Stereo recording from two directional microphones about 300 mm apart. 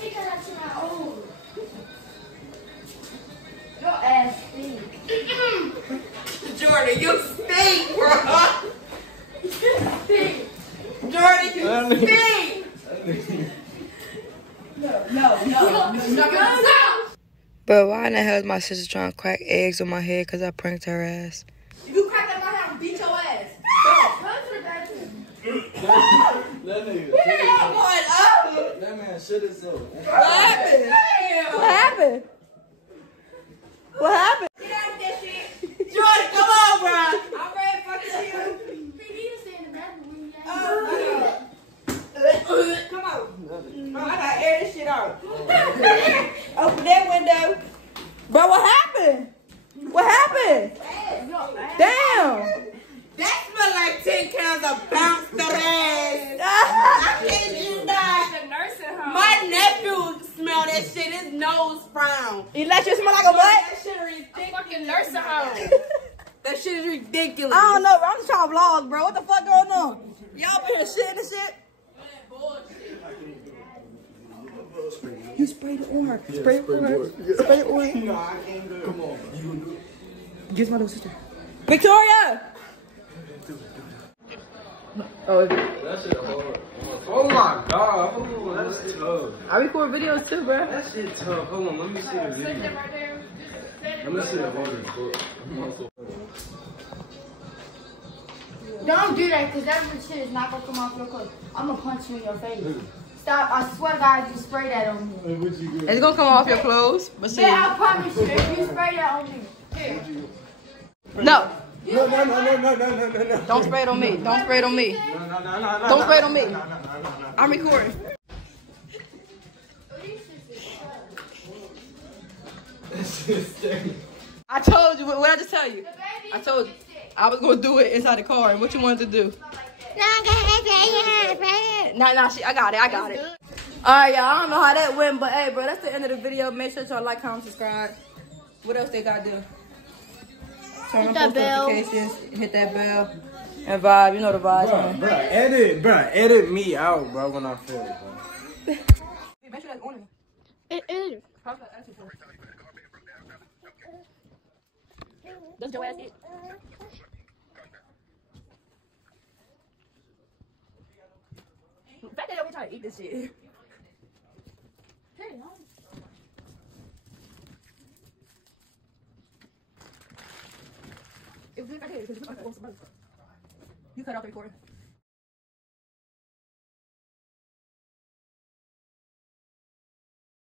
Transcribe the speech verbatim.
Your ass stinks. Jordan, you stink, bro. You stink. Jordan, you stink. No, no, no, no, no, no. But why in the hell is my sister trying to crack eggs on my head because I pranked her ass? If you crack that my head, I'll beat your ass. Run to the bathroom. That nigga. What going up? That man shit himself. What happened? What happened? What happened? Get out of that shit. Jordan, come on, bro. I'm ready to fucking see you. He need to stay in the bathroom. Oh, come on. Oh, I gotta air this shit out. Open that window. Bro, what happened? What happened? Damn. That smell like ten cans of bounced ass. I can't do that. My nephew smell that shit. His nose frown. You let you smell like a what? That shit is ridiculous. A fucking nursing home. That shit is ridiculous. I don't know, bro. I'm just trying to vlog, bro. What the fuck going on? Y'all been here shitting and shit? You sprayed it on her. Yeah, spray it on her. Yeah. Spray it on her. No, I can't do it. Come on, bro. You gonna do it? Get my little sister. Victoria! Oh, is it? That shit hard. Oh my god. Oh, that's tough. I record videos too, bro. That shit tough. Hold on, let me see the video. Let me see the whole report. Don't do that, because that shit is not gonna come off real quick. I'm gonna punch you in your face. Stop, I swear to God, if you spray that on me. It's gonna come off your clothes. But yeah, I promise you, if you spray that on me. Here. No. No, no, no, no, no, no, no, no. Don't spray it on me. Don't spray it on me. No, no, no, no, no. Don't spray it on me. No, no, no, no, no. I'm recording. I told you, what did I just tell you? I told you I was gonna do it inside the car, and what you wanted to do? Nah, nah, she, I got it, I got it. Alright, y'all, I don't know how that went, but hey, bro, that's the end of the video. Make sure y'all like, comment, subscribe. What else they gotta do? Turn on post notifications, hit that bell, and vibe. You know the vibes, bro, man. Bro, edit, bro, edit me out, bro, when I feel it, bro. Make sure that's on it. It is. Does your ass eat? The fact that we try to eat this shit. Hey, it was good right here because it looked like awesome. You cut out the recording.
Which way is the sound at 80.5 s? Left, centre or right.
Right.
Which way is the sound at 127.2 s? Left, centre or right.
Left.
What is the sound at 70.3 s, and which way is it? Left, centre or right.
A man's voice, left.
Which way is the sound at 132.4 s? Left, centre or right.
Centre.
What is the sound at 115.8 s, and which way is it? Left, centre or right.
A woman's voice, centre.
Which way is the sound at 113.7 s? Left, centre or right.
Centre.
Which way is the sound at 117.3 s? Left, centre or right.
Left.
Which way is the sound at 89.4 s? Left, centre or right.
Centre.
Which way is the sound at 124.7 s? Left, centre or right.
Centre.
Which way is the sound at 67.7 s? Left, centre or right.
Centre.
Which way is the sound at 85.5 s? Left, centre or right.
Centre.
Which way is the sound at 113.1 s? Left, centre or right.
Right.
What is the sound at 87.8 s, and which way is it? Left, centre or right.
Speech, centre.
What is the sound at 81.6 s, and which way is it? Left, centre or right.
Speech, right.